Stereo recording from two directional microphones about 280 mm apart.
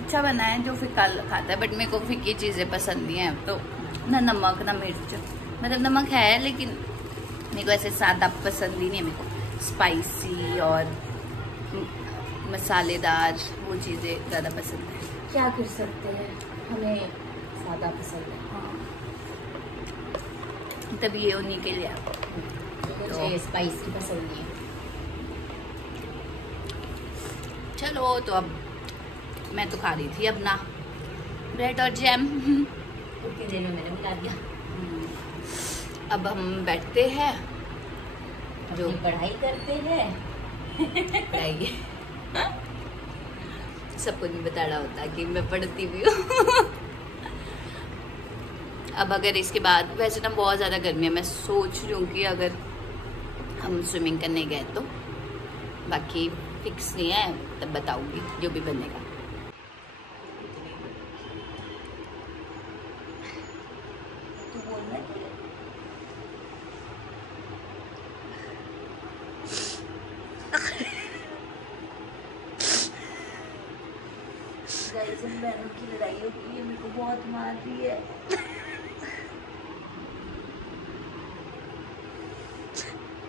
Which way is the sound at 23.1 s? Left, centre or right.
Right.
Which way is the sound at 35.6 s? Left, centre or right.
Centre.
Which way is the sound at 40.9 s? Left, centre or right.
Centre.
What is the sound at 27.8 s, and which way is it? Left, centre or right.
A woman's voice, centre.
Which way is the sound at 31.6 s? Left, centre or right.
Centre.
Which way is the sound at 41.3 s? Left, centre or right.
Centre.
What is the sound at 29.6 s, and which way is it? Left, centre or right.
A woman's voice, centre.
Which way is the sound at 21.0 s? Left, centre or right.
Centre.